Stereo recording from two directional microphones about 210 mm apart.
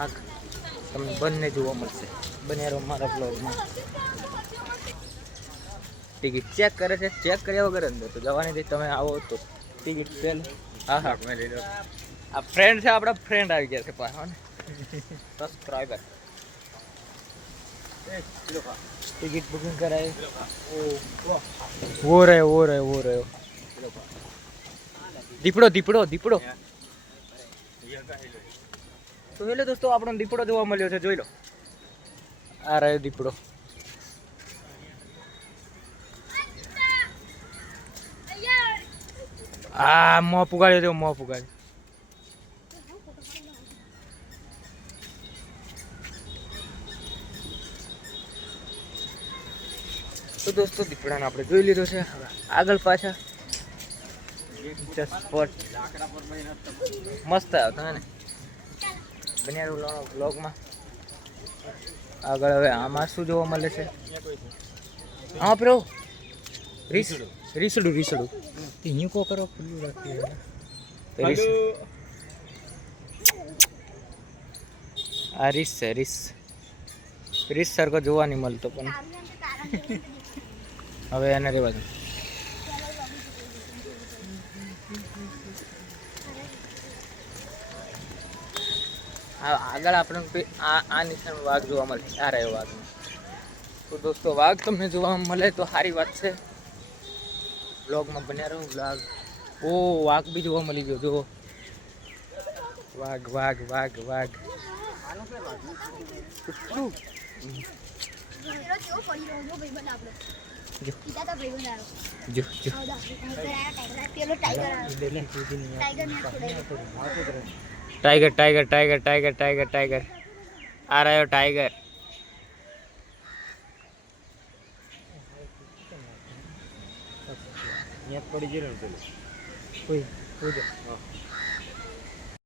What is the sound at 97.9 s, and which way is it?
Speech, 10° left (ahead or behind).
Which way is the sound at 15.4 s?
15° left (ahead or behind).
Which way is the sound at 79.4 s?
55° left (ahead or behind).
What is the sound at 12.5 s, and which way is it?
Speech, centre (ahead or behind).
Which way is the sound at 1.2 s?
10° left (ahead or behind).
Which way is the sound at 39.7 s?
5° left (ahead or behind).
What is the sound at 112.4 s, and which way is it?
Speech, 5° right (ahead or behind).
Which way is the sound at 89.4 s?
15° left (ahead or behind).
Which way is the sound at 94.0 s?
20° left (ahead or behind).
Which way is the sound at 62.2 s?
5° left (ahead or behind).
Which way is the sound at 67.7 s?
35° left (ahead or behind).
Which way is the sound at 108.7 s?
60° right (ahead or behind).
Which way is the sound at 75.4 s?
5° left (ahead or behind).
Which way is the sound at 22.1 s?
5° left (ahead or behind).